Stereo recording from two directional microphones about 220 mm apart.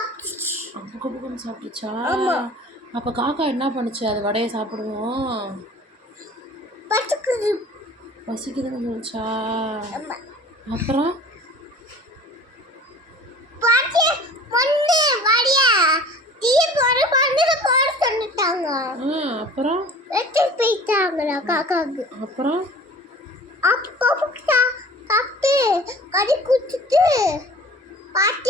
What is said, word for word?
அப்புக்கு புக்குன்னு சாப்பிட்டுச்சா? அப்போ காக்கா என்ன பண்ணுச்சு? அது வடையை சாப்பிடுவோம். பசிக்குது பசிக்குதுன்னு சொல்லிச்சா? அப்புறம் அப்புறம் போயிட்டாங்களா காக்காவுக்கு? அப்புறம் அப்போ சாப்பிட்டு கறி குடிச்சிட்டு பாட்டி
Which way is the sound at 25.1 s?
10° right (ahead or behind).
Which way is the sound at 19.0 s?
30° right (ahead or behind).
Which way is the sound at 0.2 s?
10° right (ahead or behind).